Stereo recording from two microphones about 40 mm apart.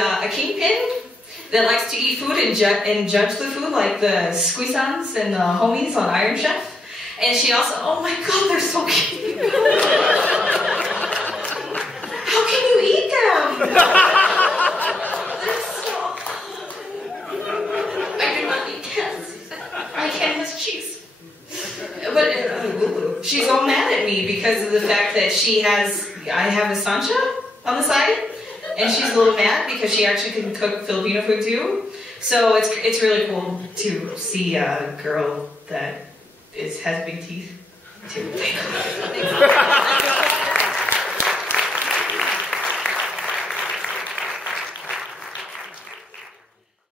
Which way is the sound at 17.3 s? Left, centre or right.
Centre.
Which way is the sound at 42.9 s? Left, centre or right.
Centre.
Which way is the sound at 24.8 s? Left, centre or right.
Centre.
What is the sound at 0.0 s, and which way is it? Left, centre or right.
A woman's voice, centre.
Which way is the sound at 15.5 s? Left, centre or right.
Centre.